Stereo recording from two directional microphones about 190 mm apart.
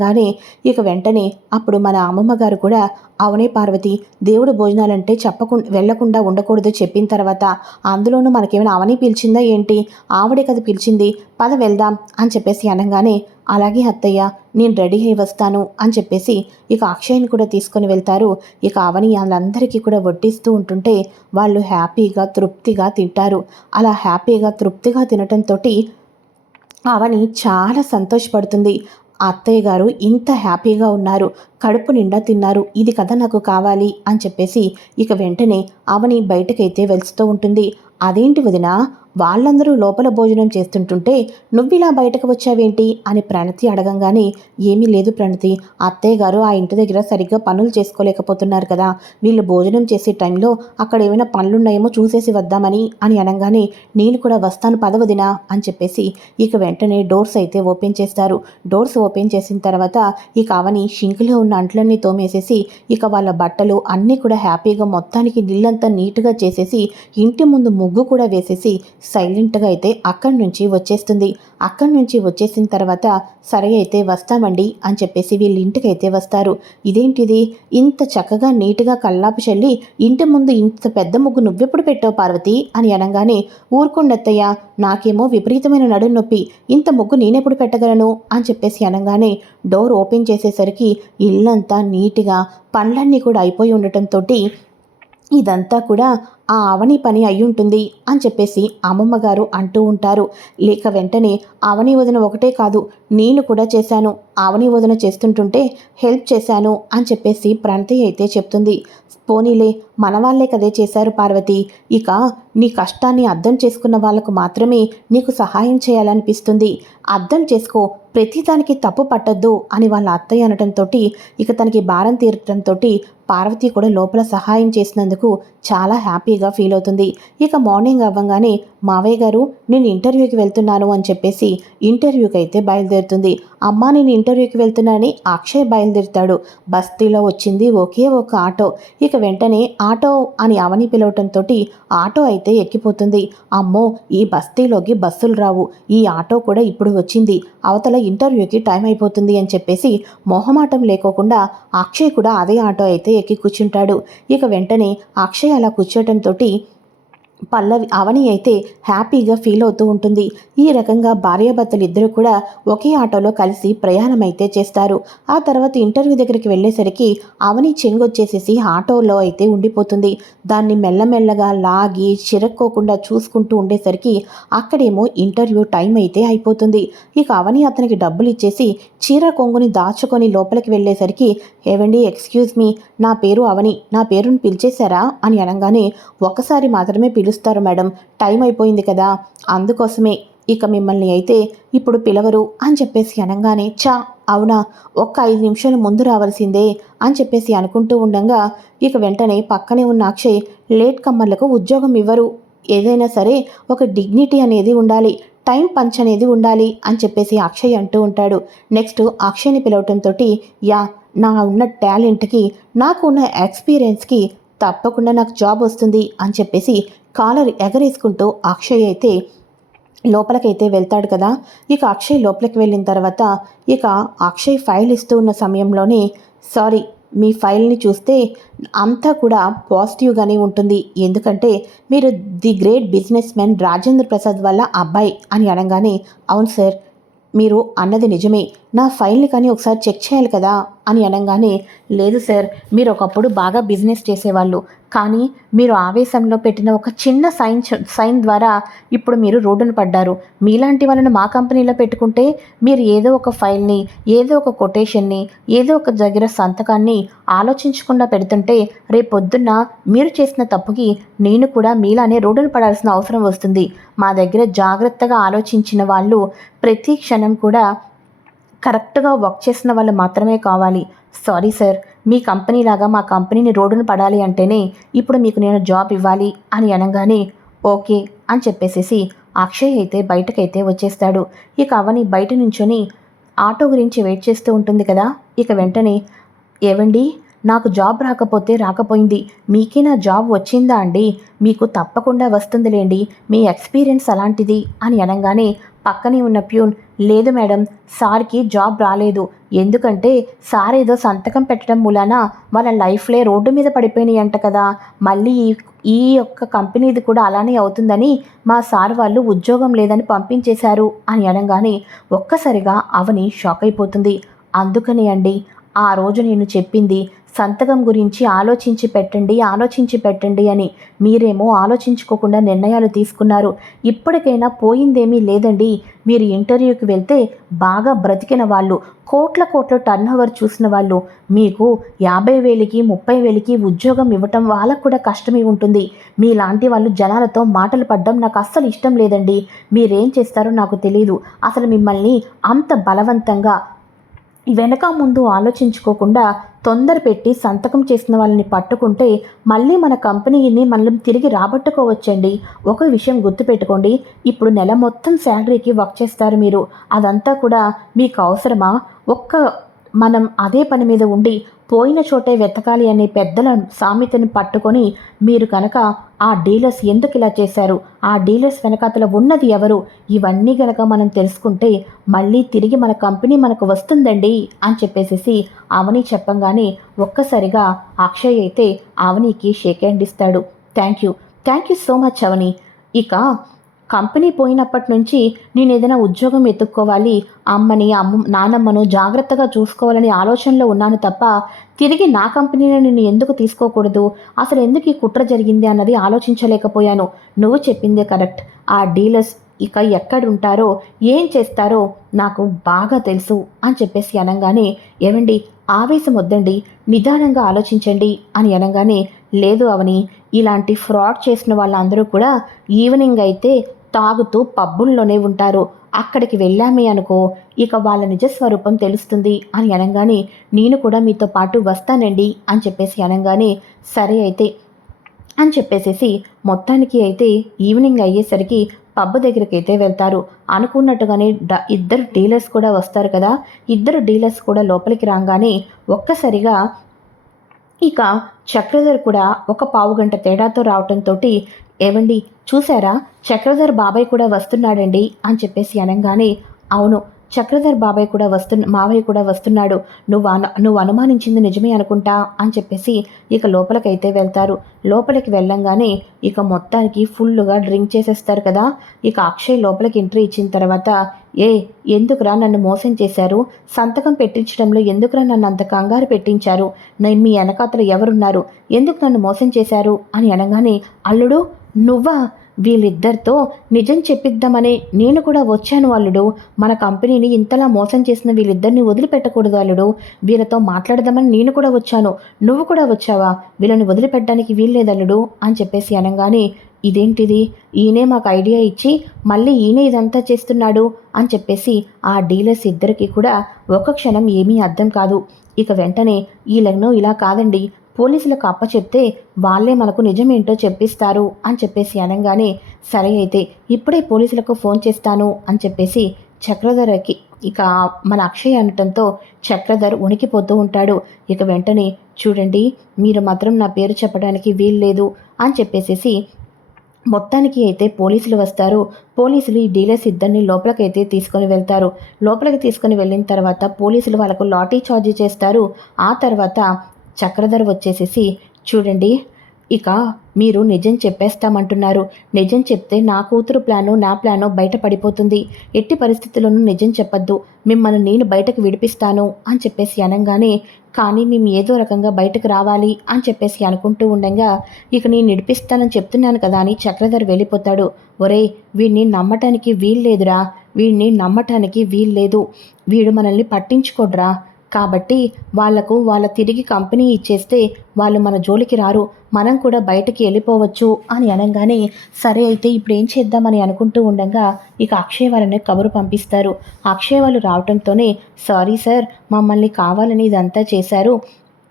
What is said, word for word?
కానీ ఇక వెంటనే అప్పుడు మన అమ్మమ్మ గారు కూడా అవునే పార్వతి, దేవుడు భోజనాలంటే చెప్పకుండా వెళ్లకుండా ఉండకూడదు చెప్పిన తర్వాత అందులోనూ మనకేమైనా అవని పిలిచిందా ఏంటి, ఆవిడే కదా పిలిచింది, పద వెళ్దాం అని చెప్పేసి అనగానే అలాగే అత్తయ్య నేను రెడీ అయి వస్తాను అని చెప్పేసి ఇక అక్షయ్ని కూడా తీసుకొని వెళ్తారు. ఇక అవని వాళ్ళందరికీ కూడా వడ్డిస్తూ ఉంటుంటే వాళ్ళు హ్యాపీగా తృప్తిగా తింటారు. అలా హ్యాపీగా తృప్తిగా తినటంతో అవని చాలా సంతోషపడుతుంది. అత్తయ్య గారు ఇంత హ్యాపీగా ఉన్నారు, కడుపు నిండా తిన్నారు, ఇది కదా నాకు కావాలి అని చెప్పేసి ఇక వెంటనే అవని బయటకైతే వెళ్తూ ఉంటుంది. అదేంటి వదిన, వాళ్ళందరూ లోపల భోజనం చేస్తుంటుంటే నువ్విలా బయటకు వచ్చావేంటి అని ప్రణతి అడగంగానే ఏమీ లేదు ప్రణతి, అత్తయ్య గారు ఆ ఇంటి దగ్గర సరిగ్గా పనులు చేసుకోలేకపోతున్నారు కదా, వీళ్ళు భోజనం చేసే టైంలో అక్కడ ఏమైనా పనులున్నాయేమో చూసేసి వద్దామని అని అనగానే నేను కూడా వస్తాను పదవదినా అని చెప్పేసి ఇక వెంటనే డోర్స్ అయితే ఓపెన్ చేస్తారు. డోర్స్ ఓపెన్ చేసిన తర్వాత ఇక అవని షింకులో ఉన్న అంట్లన్నీ తోమేసేసి ఇక వాళ్ళ బట్టలు అన్నీ కూడా హ్యాపీగా మొత్తానికి నీళ్ళంతా నీట్గా చేసేసి ఇంటి ముందు ముగ్గు కూడా వేసేసి సైలెంట్గా అయితే అక్కడి నుంచి వచ్చేస్తుంది. అక్కడి నుంచి వచ్చేసిన తర్వాత సరే అయితే వస్తామండి అని చెప్పేసి వీళ్ళ ఇంటికైతే వస్తారు. ఇదేంటిది ఇంత చక్కగా నీట్గా కల్లాపు చల్లి ఇంటి ముందు ఇంత పెద్ద ముగ్గు నువ్వెప్పుడు పెట్టావు పార్వతి అని అనగానే ఊరుకుండత్తయ్య, నాకేమో విపరీతమైన నడుం నొప్పి, ఇంత ముగ్గు నేనెప్పుడు పెట్టగలను అని చెప్పేసి అనగానే డోర్ ఓపెన్ చేసేసరికి ఇల్లంతా నీట్గా పనులన్నీ కూడా అయిపోయి ఉండటంతో ఇదంతా కూడా ఆ అవని పని అయ్యుంటుంది అని చెప్పేసి అమ్మమ్మ గారు అంటూ ఉంటారు. లేక వెంటనే అవని వదిన ఒకటే కాదు నేను కూడా చేశాను, అవని వదిన చేస్తుంటుంటే హెల్ప్ చేశాను అని చెప్పేసి ప్రణతి అయితే చెప్తుంది. పోనీలే మన వాళ్ళే కదే చేశారు పార్వతి, ఇక నీ కష్టాన్ని అర్థం చేసుకున్న వాళ్ళకు మాత్రమే నీకు సహాయం చేయాలనిపిస్తుంది, అర్థం చేసుకో, ప్రతిదానికి తప్పు పట్టద్దు అని వాళ్ళ అత్తయ్య అనటంతో ఇక తనకి భారం తీరటంతో పార్వతి కూడా లోపల సహాయం చేసినందుకు చాలా హ్యాపీగా ఫీల్ అవుతుంది. ఇక మార్నింగ్ అవ్వగానే మావయ్య గారు నేను ఇంటర్వ్యూకి వెళ్తున్నాను అని చెప్పేసి ఇంటర్వ్యూకి అయితే బయలుదేరుతుంది. అమ్మా నేను ఇంటర్వ్యూకి వెళ్తున్నానని అక్షయ్ బయలుదేరుతాడు. బస్తీలో వచ్చింది ఒకే ఒక ఆటో. ఇక వెంటనే ఆటో అని అవని పిలవటంతో ఆటో అయితే ఎక్కిపోతుంది. అమ్మో ఈ బస్తీలోకి బస్సులు రావు, ఈ ఆటో కూడా ఇప్పుడు వచ్చింది, అవతల ఇంటర్వ్యూకి టైం అయిపోతుంది అని చెప్పేసి మొహమాటం లేకోకుండా అక్షయ్ కూడా అదే ఆటో అయితే ఎక్కి కూర్చుంటాడు. ఇక వెంటనే అక్షయ్ అలా కూర్చోటంతో పల్లవి అవని అయితే హ్యాపీగా ఫీల్ అవుతూ ఉంటుంది. ఈ రకంగా భార్యాభర్తలు ఇద్దరు కూడా ఒకే ఆటోలో కలిసి ప్రయాణం అయితే చేస్తారు. ఆ తర్వాత ఇంటర్వ్యూ దగ్గరికి వెళ్ళేసరికి అవని చెంగొచ్చేసేసి ఆటోలో అయితే ఉండిపోతుంది. దాన్ని మెల్లమెల్లగా లాగి చిరక్కోకుండా చూసుకుంటూ ఉండేసరికి అక్కడేమో ఇంటర్వ్యూ టైం అయితే అయిపోతుంది. ఇక అవని అతనికి డబ్బులు ఇచ్చేసి చీర కొంగుని దాచుకొని లోపలికి వెళ్ళేసరికి ఏవండి ఎక్స్క్యూజ్ మీ, నా పేరు అవని, నా పేరుని పిలిచేశారా అని అనగానే ఒకసారి మాత్రమే పిలుస్తారు మేడం, టైం అయిపోయింది కదా అందుకోసమే, ఇక మిమ్మల్ని అయితే ఇప్పుడు పిలవరు అని చెప్పేసి అనగానే చా అవునా, ఒక్క ఐదు నిమిషాలు ముందు రావాల్సిందే అని చెప్పేసి అనుకుంటూ ఉండగా ఇక వెంటనే పక్కనే ఉన్న అక్షయ్ లేట్ కమ్మర్లకు ఉద్యోగం ఇవ్వరు, ఏదైనా సరే ఒక డిగ్నిటీ అనేది ఉండాలి, టైం పంచ్ అనేది ఉండాలి అని చెప్పేసి అక్షయ్ అంటూ ఉంటాడు. నెక్స్ట్ అక్షయ్ని పిలవటంతో యా నా ఉన్న టాలెంట్కి నాకు ఉన్న ఎక్స్పీరియన్స్కి తప్పకుండా నాకు జాబ్ వస్తుంది అని చెప్పేసి కాలర్ ఎగరేసుకుంటూ అక్షయ్ అయితే లోపలికైతే వెళ్తాడు కదా. ఇక అక్షయ్ లోపలికి వెళ్ళిన తర్వాత ఇక అక్షయ్ ఫైల్ ఇస్తూ ఉన్న సమయంలోనే సారీ మీ ఫైల్ని చూస్తే అంతా కూడా పాజిటివ్గానే ఉంటుంది, ఎందుకంటే మీరు the great business man Rajendra Prasad వాళ్ళ అబ్బాయి అని అనగానే అవును సార్ మీరు అన్నది నిజమే, నా ఫైల్ని కానీ ఒకసారి చెక్ చేయాలి కదా అని అనగానే లేదు సార్ మీరు ఒకప్పుడు బాగా బిజినెస్ చేసేవాళ్ళు, కానీ మీరు ఆవేశంలో పెట్టిన ఒక చిన్న సైన్ సైన్ ద్వారా ఇప్పుడు మీరు రోడ్డును పడ్డారు, మీలాంటి వాళ్ళని మా కంపెనీలో పెట్టుకుంటే మీరు ఏదో ఒక ఫైల్ని ఏదో ఒక కొటేషన్ని ఏదో ఒక దగ్గర సంతకాన్ని ఆలోచించకుండా పెడుతుంటే రేపొద్దున్న మీరు చేసిన తప్పుకి నేను కూడా మీలానే రోడ్డును పడాల్సిన అవసరం వస్తుంది. మా దగ్గర జాగ్రత్తగా ఆలోచించిన వాళ్ళు ప్రతి క్షణం కూడా కరెక్ట్గా వర్క్ చేసిన వాళ్ళు మాత్రమే కావాలి. సారీ సార్ మీ కంపెనీ లాగా మా కంపెనీని రోడ్డును పడాలి అంటేనే ఇప్పుడు మీకు నేను జాబ్ ఇవ్వాలి అని అనగానే ఓకే అని చెప్పేసేసి అక్షయ్ అయితే బయటకైతే వచ్చేస్తాడు. ఇక అవని బయట నుంచొని ఆటో గురించి వెయిట్ చేస్తూ ఉంటుంది కదా. ఇక వెంటనే ఏవండి, నాకు జాబ్ రాకపోతే రాకపోయింది, మీకే నా జాబ్ వచ్చిందా అండి? మీకు తప్పకుండా వస్తుందిలేండి, మీ ఎక్స్పీరియన్స్ అలాంటిది అని అనగానే పక్కనే ఉన్న ప్యూన్, లేదు మేడం, సార్కి జాబ్ రాలేదు. ఎందుకంటే సార్ ఏదో సంతకం పెట్టడం మూలాన వాళ్ళ లైఫ్లే రోడ్డు మీద పడిపోయినాయి అంట కదా. మళ్ళీ ఈ యొక్క కంపెనీది కూడా అలానే అవుతుందని మా సార్ వాళ్ళు ఉద్యోగం లేదని పంపించేశారు అని అనగానే ఒక్కసారిగా అవని షాక్ అయిపోతుంది. అందుకనే అండి ఆ రోజు నేను చెప్పింది, సంతకం గురించి ఆలోచించి పెట్టండి ఆలోచించి పెట్టండి అని. మీరేమో ఆలోచించుకోకుండా నిర్ణయాలు తీసుకున్నారు. ఇప్పటికైనా పోయిందేమీ లేదండి. మీరు ఇంటర్వ్యూకి వెళ్తే బాగా బ్రతికిన వాళ్ళు, కోట్ల కోట్ల టర్న్ ఓవర్ చూసిన వాళ్ళు, మీకు యాభై వేలకి ముప్పై వేలకి ఉద్యోగం ఇవ్వటం వాళ్ళకు కూడా కష్టమే ఉంటుంది. మీలాంటి వాళ్ళు జనాలతో మాటలు పడడం నాకు అస్సలు ఇష్టం లేదండి. మీరేం చేస్తారో నాకు తెలీదు. అసలు మిమ్మల్ని అంత బలవంతంగా వెనక ముందు ఆలోచించుకోకుండా తొందర పెట్టి సంతకం చేసిన వాళ్ళని పట్టుకుంటే మళ్ళీ మన కంపెనీని మనం తిరిగి రాబట్టుకోవచ్చండి. ఒక విషయం గుర్తుపెట్టుకోండి, ఇప్పుడు నెల మొత్తం శాలరీకి వర్క్ చేస్తారు మీరు. అదంతా కూడా మీకు అవసరమా? ఒక్క మనం అదే పని మీద ఉండి పోయిన చోటే వెతకాలి అనే పెద్దల సామెతను పట్టుకొని మీరు కనుక ఆ డీలర్స్ ఎందుకు ఇలా చేశారు, ఆ డీలర్స్ వెనకాతల ఉన్నది ఎవరు, ఇవన్నీ కనుక మనం తెలుసుకుంటే మళ్ళీ తిరిగి మన కంపెనీ మనకు వస్తుందండి అని చెప్పేసి అవని చెప్పంగానే ఒక్కసారిగా అక్షయ్ అయితే అవనికి షేక్ హ్యాండ్ ఇస్తాడు. Thank you thank you so much అవని. ఇక కంపెనీ పోయినప్పటి నుంచి నేను ఏదైనా ఉద్యోగం ఎత్తుక్కోవాలి, అమ్మని అమ్మ నానమ్మను జాగ్రత్తగా చూసుకోవాలని ఆలోచనలో ఉన్నాను తప్ప తిరిగి నా కంపెనీని నేను ఎందుకు తీసుకోకూడదు, అసలు ఎందుకు ఈ కుట్ర జరిగింది అన్నది ఆలోచించలేకపోయాను. నువ్వు చెప్పిందే కరెక్ట్. ఆ డీలర్స్ ఇక ఎక్కడుంటారో ఏం చేస్తారో నాకు బాగా తెలుసు అని చెప్పేసి అనగానే, ఏమండి ఆవేశం వద్దండి, నిదానంగా ఆలోచించండి అని అనగానే, లేదు అవని, ఇలాంటి ఫ్రాడ్ చేసిన వాళ్ళందరూ కూడా ఈవినింగ్ అయితే తాగుతూ పబ్బుల్లోనే ఉంటారు. అక్కడికి వెళ్ళామే అనుకో ఇక వాళ్ళ నిజస్వరూపం తెలుస్తుంది అని అనగానే, నేను కూడా మీతో పాటు వస్తానండి అని చెప్పేసి అనగానే, సరే అయితే అని చెప్పేసేసి మొత్తానికి అయితే ఈవినింగ్ అయ్యేసరికి పబ్బు దగ్గరికి అయితే వెళ్తారు. అనుకున్నట్టుగానే డ ఇద్దరు డీలర్స్ కూడా వస్తారు కదా. ఇద్దరు డీలర్స్ కూడా లోపలికి రాగానే ఒక్కసారిగా ఇక చక్రధర్ కూడా ఒక పావు గంట తేడాతో రావటంతో, ఏవండి చూసారా, చక్రధర్ బాబాయ్ కూడా వస్తున్నాడండి అని చెప్పేసి అనగానే, అవును చక్రధర్ బాబాయ్ కూడా వస్తు మావయ్య కూడా వస్తున్నాడు, నువ్వు అను నువ్వు అనుమానించింది నిజమే అనుకుంటా అని చెప్పేసి ఇక లోపలికైతే వెళ్తారు. లోపలికి వెళ్ళంగానే ఇక మొత్తానికి ఫుల్గా డ్రింక్ చేసేస్తారు కదా. ఇక అక్షయ్ లోపలికి ఎంట్రీ ఇచ్చిన తర్వాత, ఏ ఎందుకురా నన్ను మోసం చేశారు, సంతకం పెట్టించడంలో ఎందుకురా నన్ను అంత కంగారు పెట్టించారు, నేను మీ వెనకాతలు ఎవరున్నారు, ఎందుకు నన్ను మోసం చేశారు అని అనగానే, అల్లుడు నువ్వా, వీళ్ళిద్దరితో నిజం చెప్పిద్దామనే నేను కూడా వచ్చాను అల్లుడు. మన కంపెనీని ఇంతలా మోసం చేసిన వీళ్ళిద్దరిని వదిలిపెట్టకూడదు అల్లుడు, వీళ్ళతో మాట్లాడదామని నేను కూడా వచ్చాను, నువ్వు కూడా వచ్చావా, వీళ్ళని వదిలిపెట్టడానికి వీల్లేదు అల్లుడు అని చెప్పేసి అనగానే, ఇదేంటిది, ఈయనే మాకు ఐడియా ఇచ్చి మళ్ళీ ఈయనే ఇదంతా చేస్తున్నాడు అని చెప్పేసి ఆ డీలర్స్ ఇద్దరికి కూడా ఒక క్షణం ఏమీ అర్థం కాదు. ఇక వెంటనే వీళ్ళను ఇలా కాదండి, పోలీసులకు అప్పచెప్తే వాళ్ళే మనకు నిజమేంటో చెప్పిస్తారు అని చెప్పేసి అనగానే, సరే అయితే ఇప్పుడే పోలీసులకు ఫోన్ చేస్తాను అని చెప్పేసి చక్రధర్కి ఇక మన అక్షయ్ అనటంతో చక్రధర్ ఉనికిపోతూ ఉంటాడు. ఇక వెంటనే, చూడండి మీరు మాత్రం నా పేరు చెప్పడానికి వీల్లేదు అని చెప్పేసి మొత్తానికి అయితే పోలీసులు వస్తారు. పోలీసులు ఈ డీలర్స్ ఇద్దరిని లోపలికైతే తీసుకొని వెళ్తారు. లోపలికి తీసుకొని వెళ్ళిన తర్వాత పోలీసులు వాళ్ళకు లాఠీ చార్జ్ చేస్తారు. ఆ తర్వాత చక్రధర్ వచ్చేసేసి, చూడండి ఇక మీరు నిజం చెప్పేస్తామంటున్నారు, నిజం చెప్తే నా కూతురు ప్లాను నా ప్లాను బయట పడిపోతుంది, ఎట్టి పరిస్థితుల్లోనూ నిజం చెప్పద్దు, మిమ్మల్ని నేను బయటకు విడిపిస్తాను అని చెప్పేసి అనగానే, కానీ మేము ఏదో రకంగా బయటకు రావాలి అని చెప్పేసి అనుకుంటూ ఉండగా ఇక నేను విడిపిస్తానని చెప్తున్నాను కదా అని చక్రధర్ వెళ్ళిపోతాడు. ఒరే వీడిని నమ్మటానికి వీల్లేదురా, వీడిని నమ్మటానికి వీల్లేదు, వీడు మనల్ని పట్టించుకోడ్రా, కాబట్టి వాళ్లకు వాళ్ళ తిరిగి కంపెనీ ఇచ్చేస్తే వాళ్ళు మన జోలికి రారు, మనం కూడా బయటకి వెళ్ళిపోవచ్చు అని అనగానే, సరే అయితే ఇప్పుడు ఏం చేద్దామని అనుకుంటూ ఉండగా ఇక అక్షయ్ వాళ్ళని కబురు పంపిస్తారు. అక్షయ్ వాళ్ళు రావడంతోనే, సారీ సార్ మమ్మల్ని కావాలని ఇదంతా చేశారు,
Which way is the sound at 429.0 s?
35° left (ahead or behind).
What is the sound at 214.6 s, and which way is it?
A woman's voice, 20° right (ahead or behind).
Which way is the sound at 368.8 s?
20° left (ahead or behind).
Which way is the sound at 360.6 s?
15° left (ahead or behind).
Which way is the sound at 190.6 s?
15° right (ahead or behind).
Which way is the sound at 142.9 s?
15° right (ahead or behind).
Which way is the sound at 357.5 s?
25° left (ahead or behind).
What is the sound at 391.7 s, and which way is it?
A woman's voice, 35° left (ahead or behind).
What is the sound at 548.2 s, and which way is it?
A woman's voice, 45° left (ahead or behind).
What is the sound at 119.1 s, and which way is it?
A woman's voice, 15° right (ahead or behind).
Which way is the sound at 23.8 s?
15° right (ahead or behind).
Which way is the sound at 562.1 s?
15° left (ahead or behind).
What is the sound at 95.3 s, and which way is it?
A woman's voice, 15° right (ahead or behind).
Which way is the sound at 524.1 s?
40° left (ahead or behind).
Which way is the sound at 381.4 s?
35° left (ahead or behind).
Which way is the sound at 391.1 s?
15° left (ahead or behind).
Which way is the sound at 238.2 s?
15° right (ahead or behind).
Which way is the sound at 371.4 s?
20° left (ahead or behind).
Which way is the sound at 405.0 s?
40° left (ahead or behind).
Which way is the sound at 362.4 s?
20° left (ahead or behind).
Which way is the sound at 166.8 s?
15° right (ahead or behind).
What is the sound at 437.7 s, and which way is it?
A woman's voice, 35° left (ahead or behind).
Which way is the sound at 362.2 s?
35° left (ahead or behind).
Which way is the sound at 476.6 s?
40° left (ahead or behind).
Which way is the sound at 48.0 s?
20° right (ahead or behind).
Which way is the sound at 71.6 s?
20° right (ahead or behind).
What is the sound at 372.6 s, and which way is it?
A woman's voice, 15° left (ahead or behind).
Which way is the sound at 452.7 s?
40° left (ahead or behind).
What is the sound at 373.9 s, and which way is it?
A woman's voice, 35° left (ahead or behind).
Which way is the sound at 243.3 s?
5° left (ahead or behind).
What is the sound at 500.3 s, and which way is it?
A woman's voice, 35° left (ahead or behind).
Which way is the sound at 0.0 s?
15° right (ahead or behind).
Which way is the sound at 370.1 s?
30° left (ahead or behind).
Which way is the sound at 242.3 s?
5° right (ahead or behind).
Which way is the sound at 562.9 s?
35° left (ahead or behind).